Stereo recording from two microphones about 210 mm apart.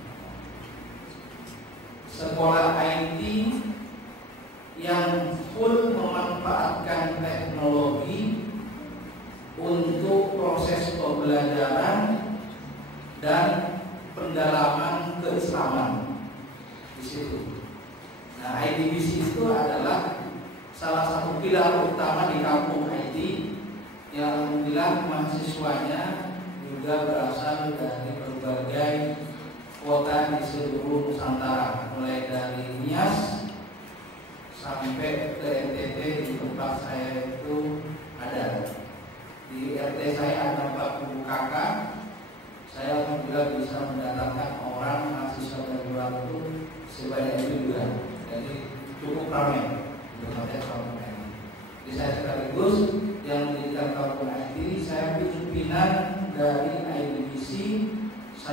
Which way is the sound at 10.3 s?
25° left (ahead or behind).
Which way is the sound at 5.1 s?
25° left (ahead or behind).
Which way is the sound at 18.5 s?
15° left (ahead or behind).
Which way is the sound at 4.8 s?
5° left (ahead or behind).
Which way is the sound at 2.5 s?
15° left (ahead or behind).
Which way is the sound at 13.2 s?
20° left (ahead or behind).